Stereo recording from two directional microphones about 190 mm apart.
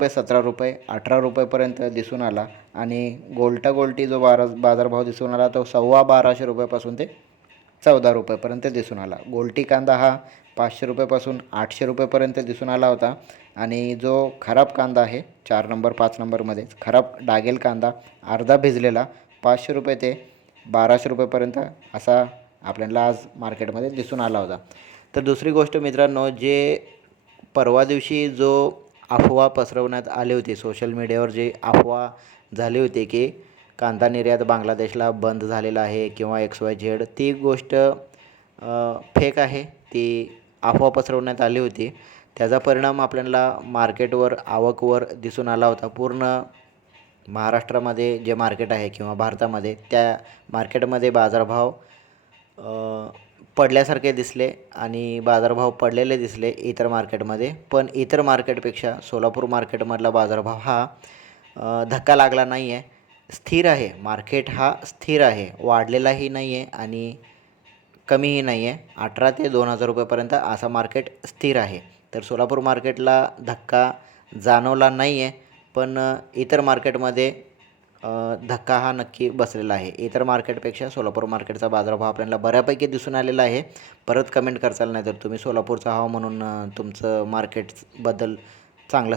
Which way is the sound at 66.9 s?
40° right (ahead or behind).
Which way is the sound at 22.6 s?
40° right (ahead or behind).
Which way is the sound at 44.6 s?
45° right (ahead or behind).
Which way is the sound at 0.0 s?
40° right (ahead or behind).